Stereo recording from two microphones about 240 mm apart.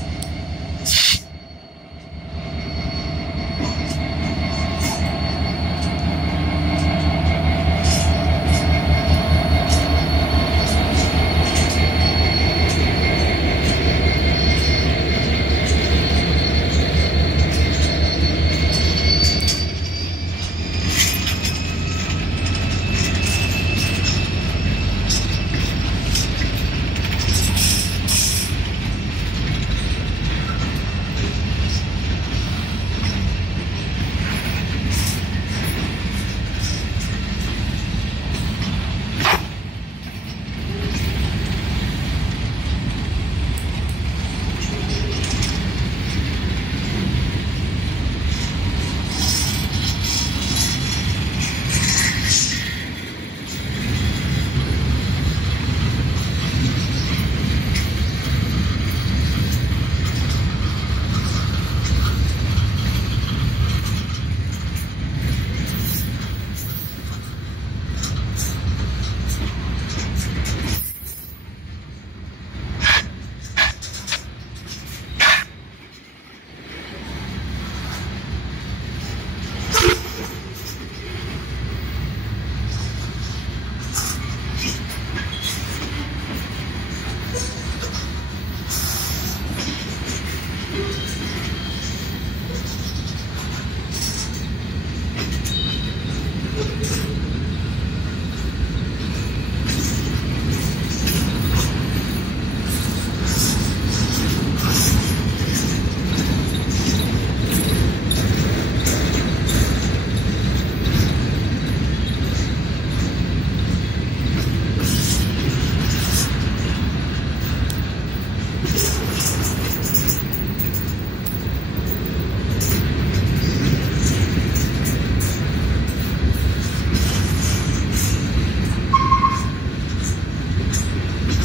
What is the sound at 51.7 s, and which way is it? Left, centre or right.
Music, left.